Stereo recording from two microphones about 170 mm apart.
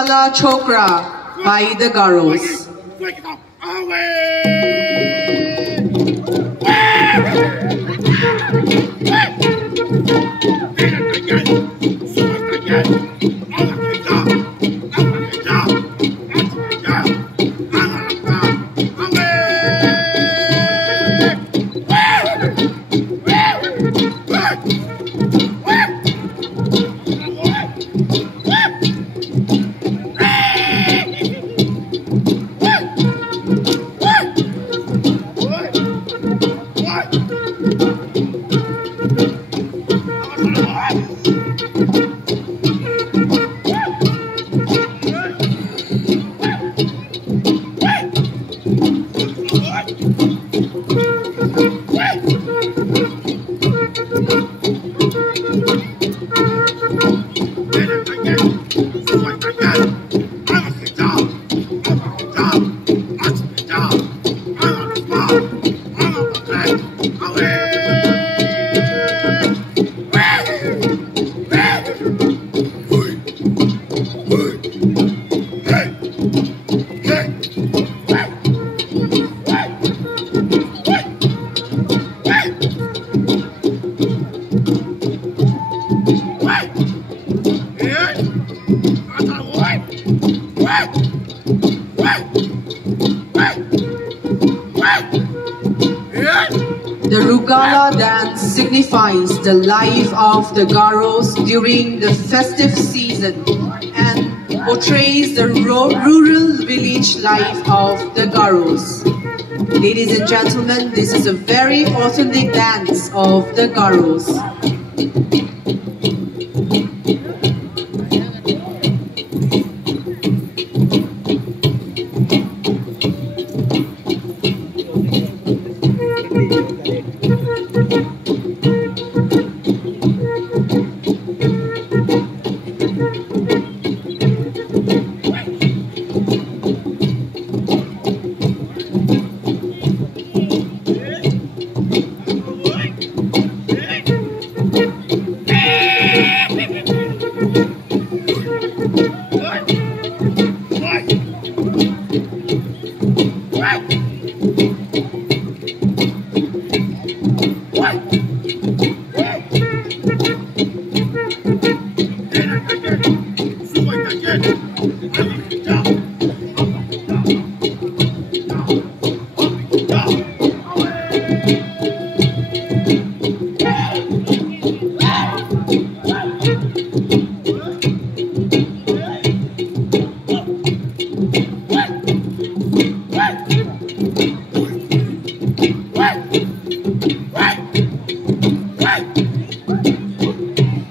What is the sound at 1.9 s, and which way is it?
Speech, 20° right (ahead or behind).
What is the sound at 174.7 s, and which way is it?
Music, 15° right (ahead or behind).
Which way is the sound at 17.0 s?
15° left (ahead or behind).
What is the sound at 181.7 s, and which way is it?
Music, 15° right (ahead or behind).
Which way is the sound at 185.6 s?
10° right (ahead or behind).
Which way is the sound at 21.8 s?
10° right (ahead or behind).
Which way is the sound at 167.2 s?
15° right (ahead or behind).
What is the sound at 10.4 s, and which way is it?
Music, 10° right (ahead or behind).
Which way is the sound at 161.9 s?
15° right (ahead or behind).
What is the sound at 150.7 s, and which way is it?
Music, 15° right (ahead or behind).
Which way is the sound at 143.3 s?
15° left (ahead or behind).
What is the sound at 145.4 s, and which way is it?
Music, 15° left (ahead or behind).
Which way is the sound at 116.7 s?
15° right (ahead or behind).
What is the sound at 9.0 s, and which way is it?
Music, 5° right (ahead or behind).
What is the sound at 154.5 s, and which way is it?
Music, 10° right (ahead or behind).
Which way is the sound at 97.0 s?
15° right (ahead or behind).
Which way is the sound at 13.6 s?
10° right (ahead or behind).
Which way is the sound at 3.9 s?
10° right (ahead or behind).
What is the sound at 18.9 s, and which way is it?
Music, 10° right (ahead or behind).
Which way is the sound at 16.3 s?
10° right (ahead or behind).